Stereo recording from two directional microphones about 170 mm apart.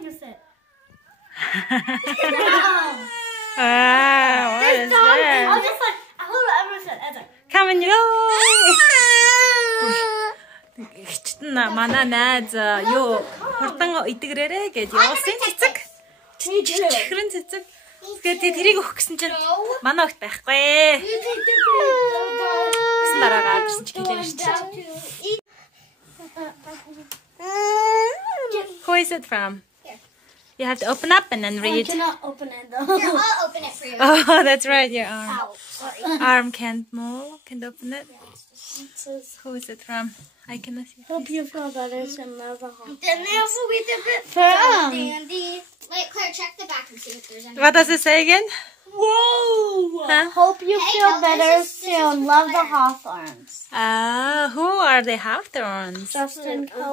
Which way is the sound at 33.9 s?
5° right (ahead or behind).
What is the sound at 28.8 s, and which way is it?
Speech, 10° left (ahead or behind).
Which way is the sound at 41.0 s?
25° right (ahead or behind).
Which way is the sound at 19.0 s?
5° left (ahead or behind).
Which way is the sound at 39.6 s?
15° left (ahead or behind).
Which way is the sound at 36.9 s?
15° left (ahead or behind).